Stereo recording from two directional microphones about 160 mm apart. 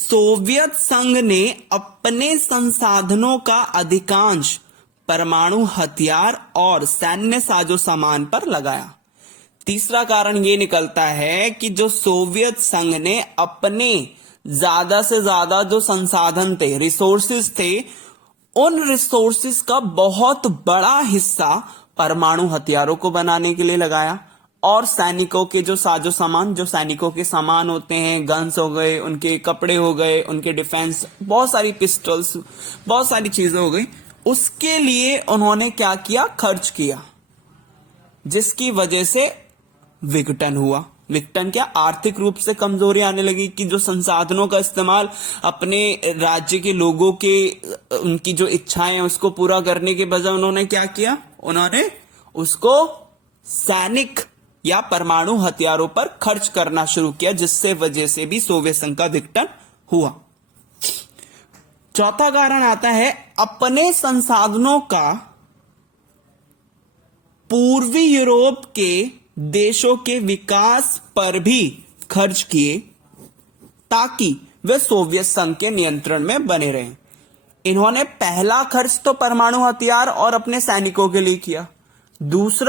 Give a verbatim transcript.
Soviet संघ ने अपने संसाधनों का अधिकांश परमाणु हथियार और सैन्य साजो सामान पर लगाया। तीसरा कारण ये निकलता है कि जो सोवियत संघ ने अपने ज्यादा से ज्यादा जो संसाधन थे, रिसोर्सेस थे, उन रिसोर्सेस का बहुत बड़ा हिस्सा परमाणु हथियारों को बनाने के लिए लगाया और सैनिकों के जो साजो सामान, जो सैनिकों के सामान होते हैं, गन्स हो गए, उनके कपड़े हो गए, उनके डिफेंस, बहुत सारी पिस्टल्स, बहुत सारी चीजें हो गई, उसके लिए उन्होंने क्या किया, खर्च किया, जिसकी वजह से विघटन हुआ। विघटन क्या, आर्थिक रूप से कमजोरी आने लगी कि जो संसाधनों का इस्तेमाल अपने राज्य के लोगों के उनकी जो इच्छाएं हैं उसको पूरा करने के बजाय उन्होंने क्या किया, उन्होंने उसको सैनिक या परमाणु हथियारों पर खर्च करना शुरू किया, जिससे वजह से भी सोवियत संघ का विघटन हुआ। चौथा कारण आता है अपने संसाधनों का पूर्वी यूरोप के देशों के विकास पर भी खर्च किए ताकि वे सोवियत संघ के नियंत्रण में बने रहें। इन्होंने पहला खर्च तो परमाणु हथियार और अपने सैनिकों के लिए किया, दूसरा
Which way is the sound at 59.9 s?
55° right (ahead or behind).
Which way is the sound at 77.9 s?
25° right (ahead or behind).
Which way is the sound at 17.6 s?
45° right (ahead or behind).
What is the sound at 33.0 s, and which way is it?
Speech, 45° right (ahead or behind).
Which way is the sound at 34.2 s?
55° right (ahead or behind).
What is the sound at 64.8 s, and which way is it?
Speech, 50° right (ahead or behind).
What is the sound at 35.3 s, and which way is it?
Speech, 25° right (ahead or behind).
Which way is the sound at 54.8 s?
35° right (ahead or behind).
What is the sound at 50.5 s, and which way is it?
Speech, 60° right (ahead or behind).